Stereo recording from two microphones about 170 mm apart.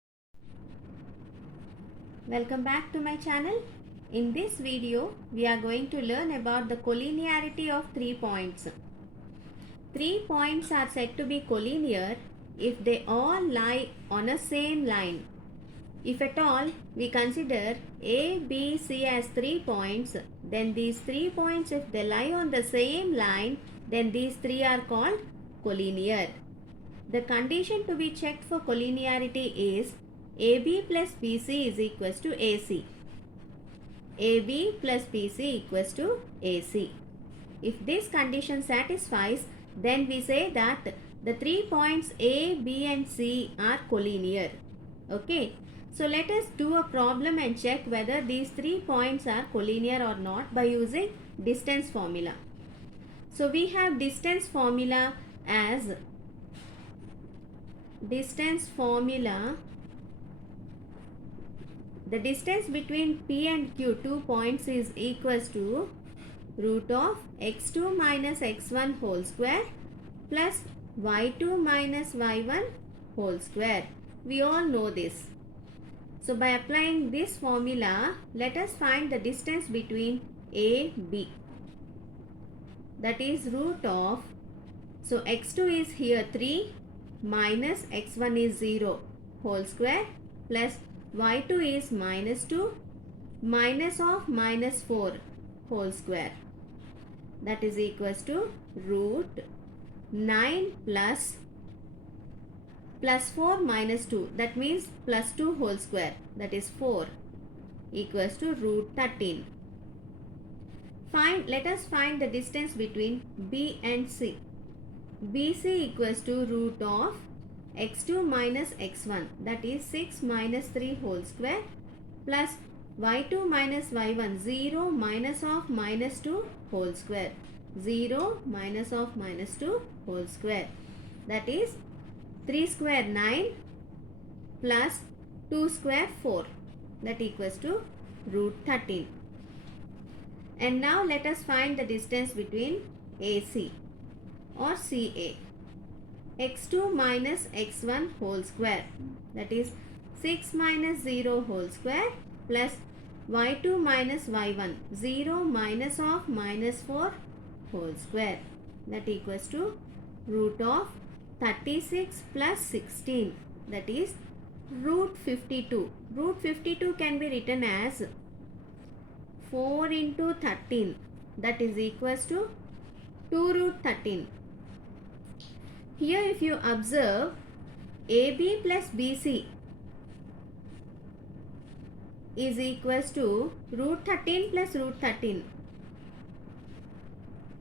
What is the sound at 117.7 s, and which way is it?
A woman's voice, 60° right (ahead or behind).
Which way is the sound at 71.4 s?
60° right (ahead or behind).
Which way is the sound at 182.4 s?
50° right (ahead or behind).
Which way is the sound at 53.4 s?
50° right (ahead or behind).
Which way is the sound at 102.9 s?
50° right (ahead or behind).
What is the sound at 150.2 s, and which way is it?
A woman's voice, 50° right (ahead or behind).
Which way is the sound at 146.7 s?
60° right (ahead or behind).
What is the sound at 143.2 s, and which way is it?
A woman's voice, 50° right (ahead or behind).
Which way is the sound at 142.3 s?
65° right (ahead or behind).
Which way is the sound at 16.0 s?
50° right (ahead or behind).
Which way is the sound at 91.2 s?
55° right (ahead or behind).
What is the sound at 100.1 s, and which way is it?
A woman's voice, 50° right (ahead or behind).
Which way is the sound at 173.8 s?
45° right (ahead or behind).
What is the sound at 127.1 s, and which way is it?
A woman's voice, 60° right (ahead or behind).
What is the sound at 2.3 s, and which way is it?
A woman's voice, 45° right (ahead or behind).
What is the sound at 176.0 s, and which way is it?
A woman's voice, 55° right (ahead or behind).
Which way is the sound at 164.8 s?
50° right (ahead or behind).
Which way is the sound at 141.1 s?
55° right (ahead or behind).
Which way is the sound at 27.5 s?
50° right (ahead or behind).